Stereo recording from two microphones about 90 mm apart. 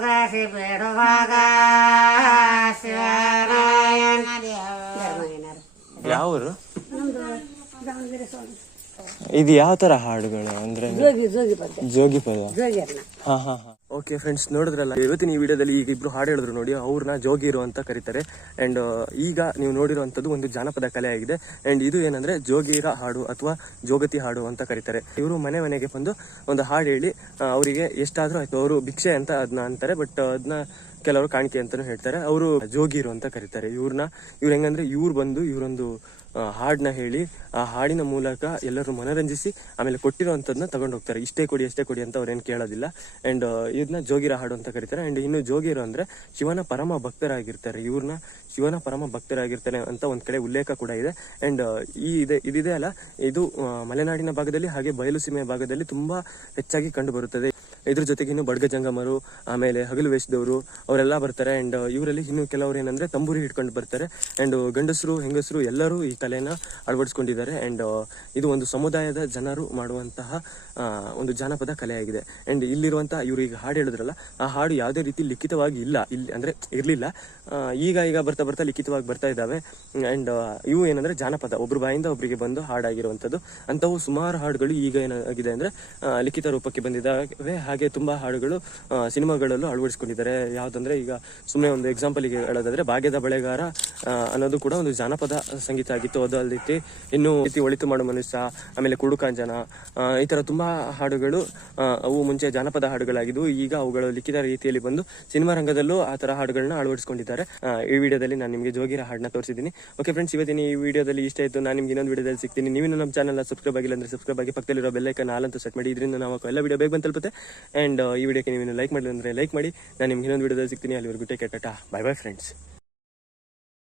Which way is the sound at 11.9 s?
70° left (ahead or behind).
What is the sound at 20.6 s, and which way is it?
Speech, 35° left (ahead or behind).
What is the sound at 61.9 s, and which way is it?
Speech, 65° left (ahead or behind).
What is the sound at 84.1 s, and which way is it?
Speech, 55° left (ahead or behind).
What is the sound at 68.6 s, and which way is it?
Speech, 40° left (ahead or behind).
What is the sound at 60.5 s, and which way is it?
Speech, 50° left (ahead or behind).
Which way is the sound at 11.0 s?
90° left.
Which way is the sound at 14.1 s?
30° left (ahead or behind).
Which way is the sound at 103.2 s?
45° left (ahead or behind).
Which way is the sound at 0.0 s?
35° left (ahead or behind).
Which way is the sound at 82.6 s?
45° left (ahead or behind).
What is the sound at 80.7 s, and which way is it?
Speech, 40° left (ahead or behind).